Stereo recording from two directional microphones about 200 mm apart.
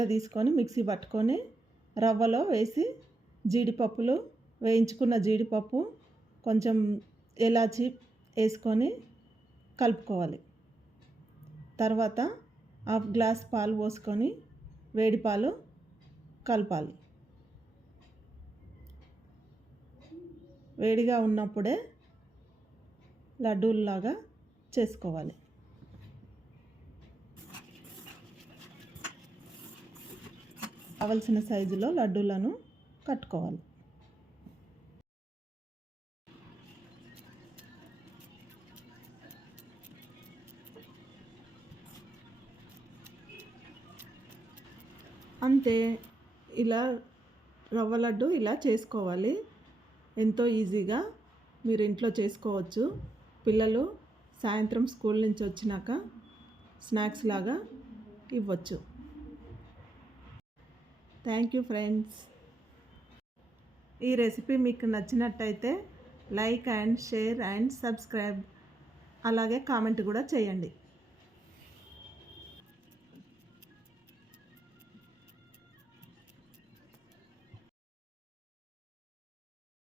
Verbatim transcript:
తీసుకొని మిక్సీ పట్టుకొని రవ్వలో వేసి జీడిపప్పులు వేయించుకున్న జీడిపప్పు కొంచెం ఇలాచి వేసుకొని కలుపుకోవాలి. తర్వాత హాఫ్ గ్లాస్ పాలు పోసుకొని వేడి పాలు కలపాలి. వేడిగా ఉన్నప్పుడే లడ్డూల్లాగా చేసుకోవాలి. కావలసిన సైజులో లడ్డూలను కట్టుకోవాలి. అంతే, ఇలా రవ్వ లడ్డు ఇలా చేసుకోవాలి. ఎంతో ఈజీగా మీరు ఇంట్లో చేసుకోవచ్చు. పిల్లలు సాయంత్రం స్కూల్ నుంచి వచ్చినాక స్నాక్స్ లాగా ఇవ్వచ్చు. Thank you friends. ఈ రెసిపీ మీకు నచ్చినట్టయితే like and share and subscribe, అలాగే కామెంట్ కూడా చేయండి.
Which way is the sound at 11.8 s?
15° right (ahead or behind).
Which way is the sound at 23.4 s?
15° right (ahead or behind).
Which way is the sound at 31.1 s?
15° right (ahead or behind).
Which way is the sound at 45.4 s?
20° right (ahead or behind).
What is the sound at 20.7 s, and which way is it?
A woman's voice, 15° right (ahead or behind).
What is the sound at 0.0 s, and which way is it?
A woman's voice, 15° right (ahead or behind).